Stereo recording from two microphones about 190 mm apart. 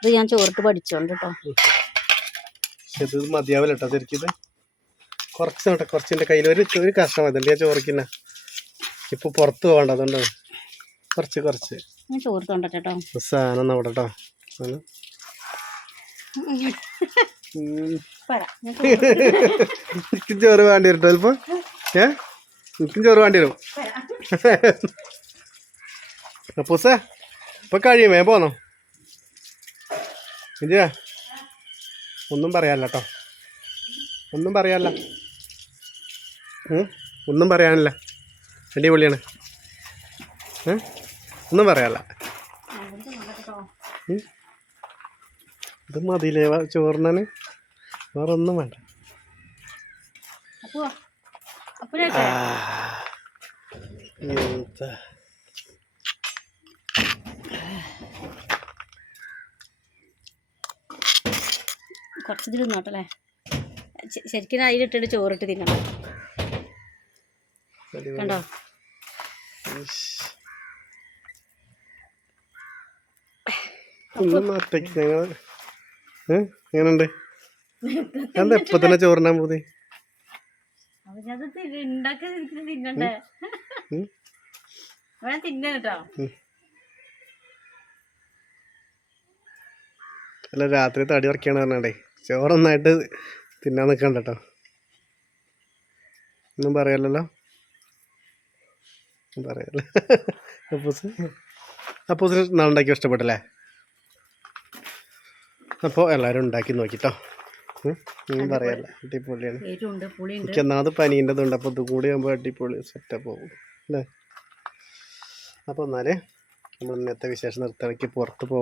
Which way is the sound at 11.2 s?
5° right (ahead or behind).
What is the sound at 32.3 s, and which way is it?
Speech, 15° right (ahead or behind).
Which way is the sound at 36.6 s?
20° right (ahead or behind).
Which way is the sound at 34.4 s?
10° right (ahead or behind).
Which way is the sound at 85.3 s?
5° left (ahead or behind).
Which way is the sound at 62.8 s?
35° left (ahead or behind).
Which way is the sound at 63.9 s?
50° left (ahead or behind).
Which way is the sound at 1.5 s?
25° right (ahead or behind).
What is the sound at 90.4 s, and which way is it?
Speech, centre (ahead or behind).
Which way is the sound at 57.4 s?
45° left (ahead or behind).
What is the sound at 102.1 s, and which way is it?
Speech, 5° left (ahead or behind).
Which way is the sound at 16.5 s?
50° left (ahead or behind).